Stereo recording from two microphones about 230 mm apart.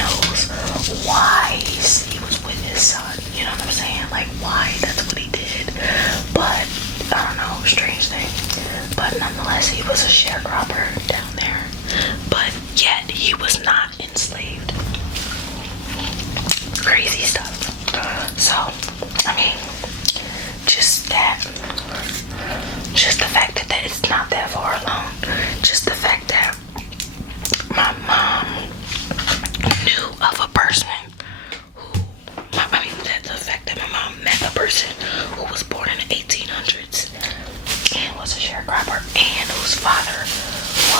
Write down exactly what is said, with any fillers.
knows why he was with his son. You know what I'm saying? Like, why that's what he did. But I don't know, strange thing. But nonetheless, he was a sharecropper down there. But yet he was not enslaved. Crazy stuff. So, I mean, just that, just the fact that, that it's not that far along. Just the fact that my mom knew of a person who, I mean, that the fact that my mom met a person who was born in the eighteen hundreds and was a sharecropper, and whose father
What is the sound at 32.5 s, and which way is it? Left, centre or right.
Whispering, left.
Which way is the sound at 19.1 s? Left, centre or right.
Centre.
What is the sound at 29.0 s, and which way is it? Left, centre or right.
Biting, centre.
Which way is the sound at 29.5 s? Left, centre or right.
Left.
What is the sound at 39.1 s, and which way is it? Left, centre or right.
Whispering, centre.